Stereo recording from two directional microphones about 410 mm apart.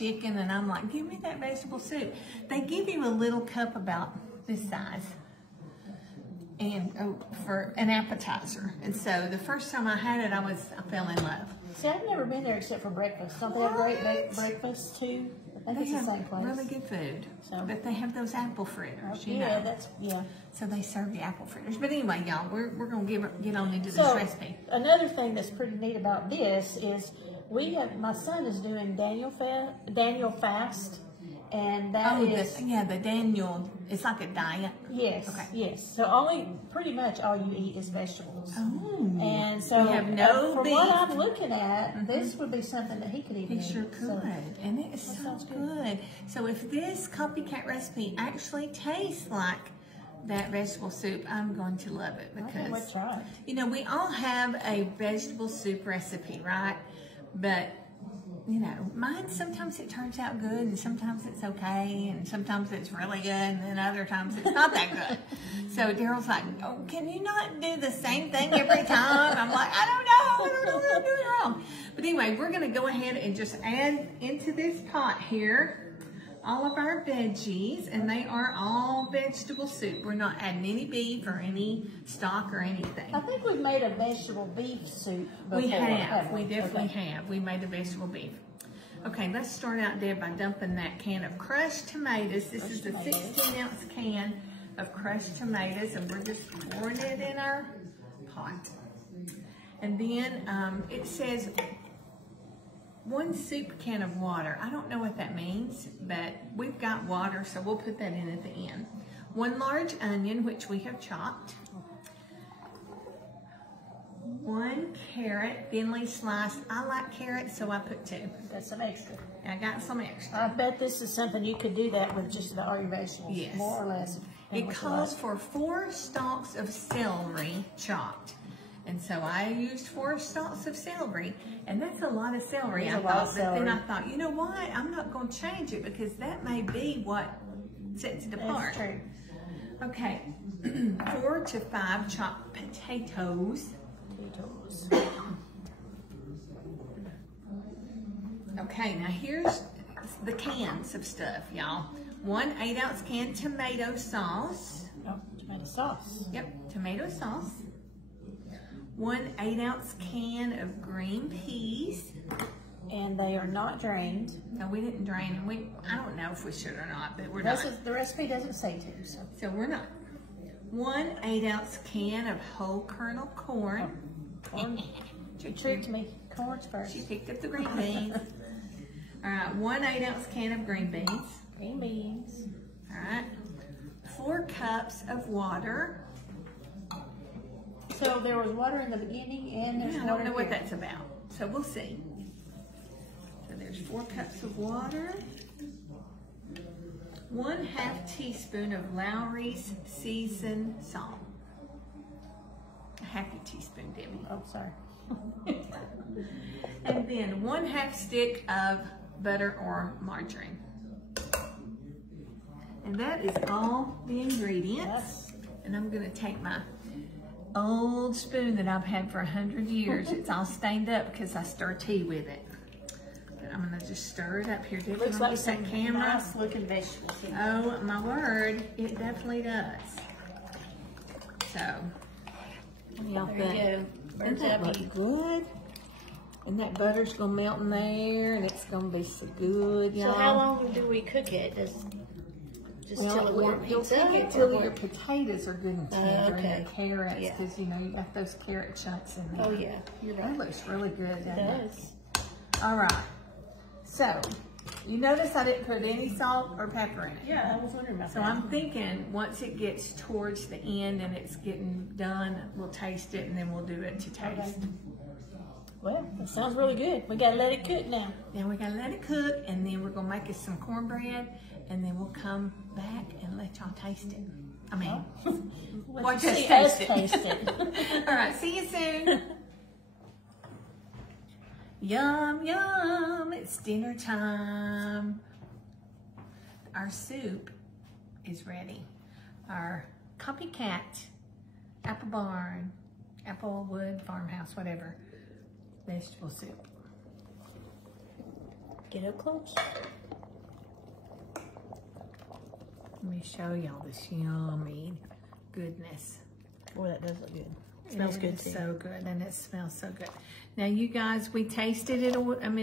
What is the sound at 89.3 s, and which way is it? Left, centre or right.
A woman's voice, centre.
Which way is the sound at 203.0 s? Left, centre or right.
Centre.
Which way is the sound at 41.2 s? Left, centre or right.
Centre.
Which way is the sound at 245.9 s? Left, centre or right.
Centre.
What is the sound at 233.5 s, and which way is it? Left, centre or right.
A woman's voice, centre.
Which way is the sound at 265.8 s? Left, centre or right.
Centre.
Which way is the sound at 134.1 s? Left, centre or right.
Centre.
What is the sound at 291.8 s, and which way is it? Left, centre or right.
Speech, centre.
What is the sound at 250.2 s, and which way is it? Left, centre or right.
A woman's voice, centre.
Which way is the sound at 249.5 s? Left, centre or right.
Centre.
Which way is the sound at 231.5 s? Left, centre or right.
Centre.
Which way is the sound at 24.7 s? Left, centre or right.
Centre.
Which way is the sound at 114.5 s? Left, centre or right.
Centre.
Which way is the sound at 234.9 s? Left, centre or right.
Centre.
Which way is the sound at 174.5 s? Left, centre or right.
Centre.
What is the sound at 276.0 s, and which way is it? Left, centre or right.
A woman's voice, centre.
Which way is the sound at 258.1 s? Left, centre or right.
Centre.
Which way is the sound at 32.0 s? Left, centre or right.
Centre.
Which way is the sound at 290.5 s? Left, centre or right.
Centre.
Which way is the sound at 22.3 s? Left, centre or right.
Centre.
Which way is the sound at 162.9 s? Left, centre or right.
Centre.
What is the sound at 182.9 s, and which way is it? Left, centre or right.
A woman's voice, centre.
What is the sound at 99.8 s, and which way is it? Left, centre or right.
A woman's voice, centre.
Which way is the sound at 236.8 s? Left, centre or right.
Centre.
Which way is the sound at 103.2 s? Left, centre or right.
Centre.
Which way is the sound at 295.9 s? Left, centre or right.
Centre.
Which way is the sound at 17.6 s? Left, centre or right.
Centre.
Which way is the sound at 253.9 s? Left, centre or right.
Centre.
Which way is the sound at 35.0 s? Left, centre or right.
Centre.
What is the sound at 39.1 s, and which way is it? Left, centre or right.
A woman's voice, centre.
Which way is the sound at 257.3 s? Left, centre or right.
Left.